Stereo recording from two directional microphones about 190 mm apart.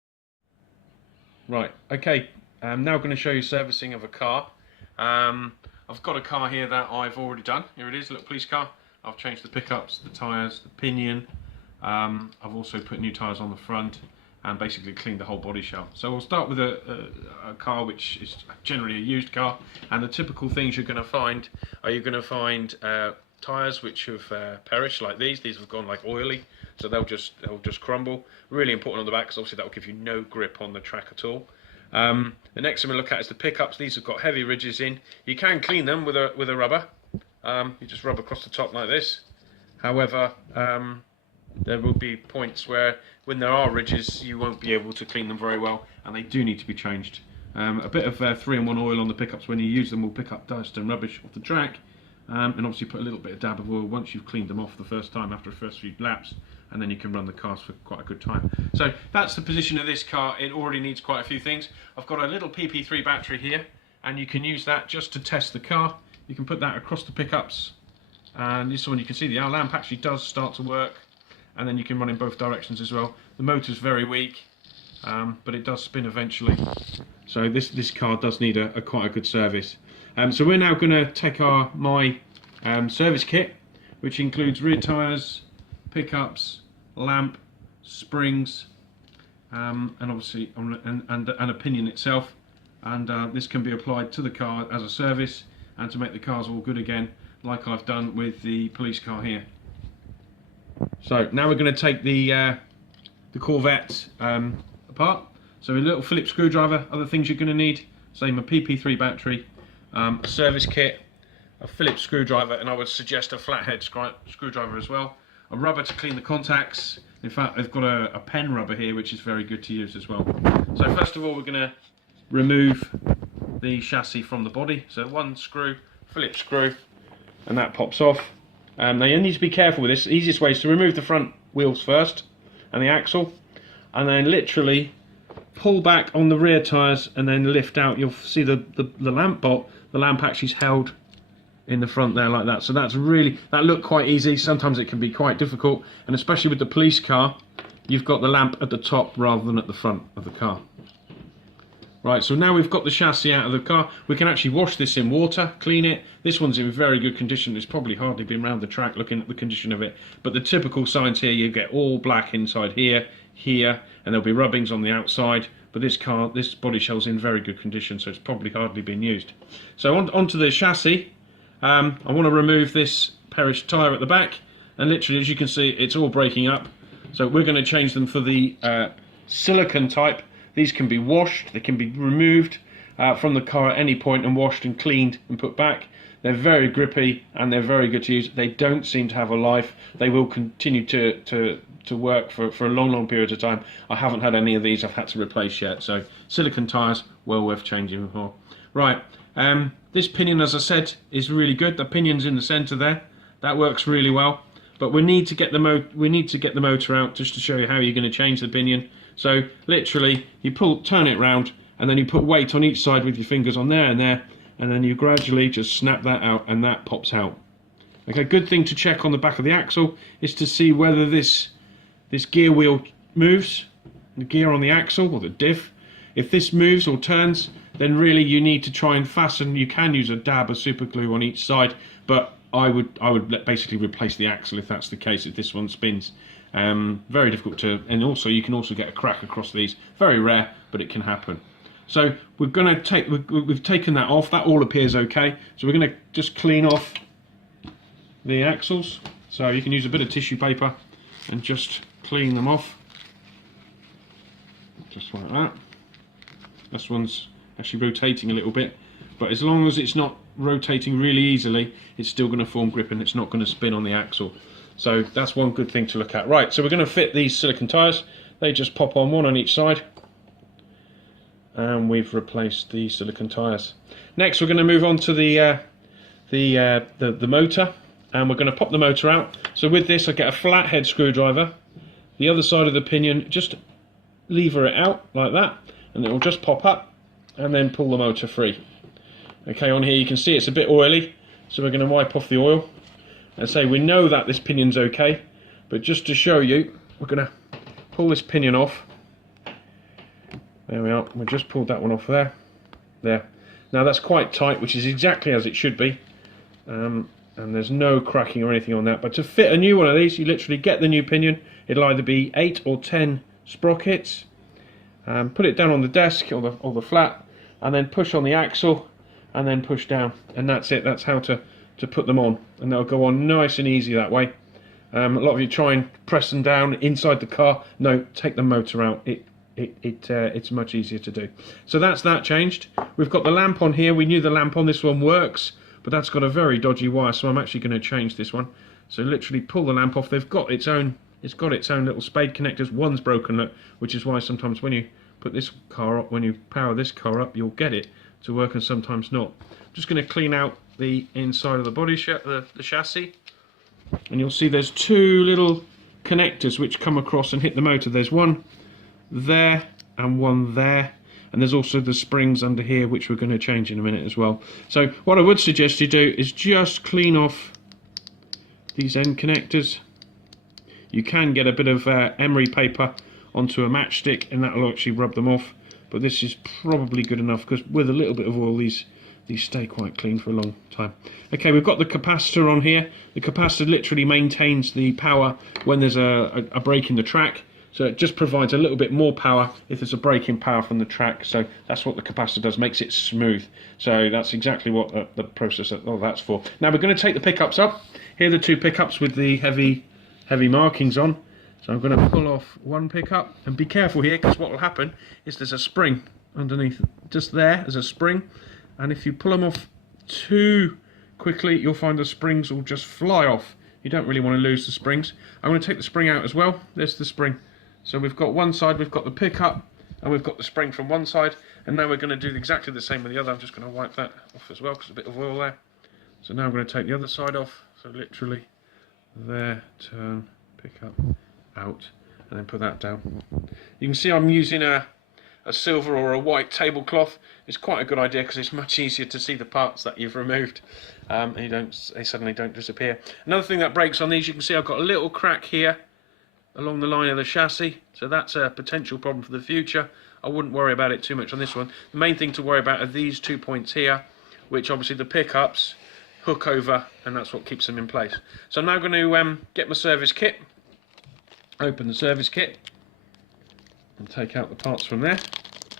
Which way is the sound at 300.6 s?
40° left (ahead or behind).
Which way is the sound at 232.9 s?
35° left (ahead or behind).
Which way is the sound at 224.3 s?
35° left (ahead or behind).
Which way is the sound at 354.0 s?
35° left (ahead or behind).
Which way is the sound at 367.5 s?
10° left (ahead or behind).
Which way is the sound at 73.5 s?
40° left (ahead or behind).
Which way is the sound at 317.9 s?
35° left (ahead or behind).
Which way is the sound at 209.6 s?
30° left (ahead or behind).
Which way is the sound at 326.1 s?
40° left (ahead or behind).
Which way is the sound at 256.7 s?
35° left (ahead or behind).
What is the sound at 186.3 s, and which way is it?
Speech, 35° left (ahead or behind).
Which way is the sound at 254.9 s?
35° left (ahead or behind).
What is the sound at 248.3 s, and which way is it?
Speech, 40° left (ahead or behind).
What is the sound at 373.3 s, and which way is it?
Speech, 45° left (ahead or behind).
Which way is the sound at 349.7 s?
40° left (ahead or behind).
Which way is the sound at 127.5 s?
40° left (ahead or behind).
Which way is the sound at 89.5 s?
45° left (ahead or behind).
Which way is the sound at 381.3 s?
45° left (ahead or behind).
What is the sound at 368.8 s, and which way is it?
Speech, 45° left (ahead or behind).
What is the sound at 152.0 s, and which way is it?
Speech, 30° left (ahead or behind).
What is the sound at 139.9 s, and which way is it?
Speech, 30° left (ahead or behind).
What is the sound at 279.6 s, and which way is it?
Speech, 40° left (ahead or behind).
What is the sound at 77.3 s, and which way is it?
Speech, 35° left (ahead or behind).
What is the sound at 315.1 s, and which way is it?
Speech, 40° left (ahead or behind).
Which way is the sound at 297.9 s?
40° left (ahead or behind).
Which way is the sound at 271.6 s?
35° left (ahead or behind).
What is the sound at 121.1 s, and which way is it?
Speech, 40° left (ahead or behind).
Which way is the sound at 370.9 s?
45° left (ahead or behind).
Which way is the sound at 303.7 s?
45° left (ahead or behind).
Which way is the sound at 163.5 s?
35° left (ahead or behind).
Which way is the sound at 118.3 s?
45° left (ahead or behind).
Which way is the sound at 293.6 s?
40° left (ahead or behind).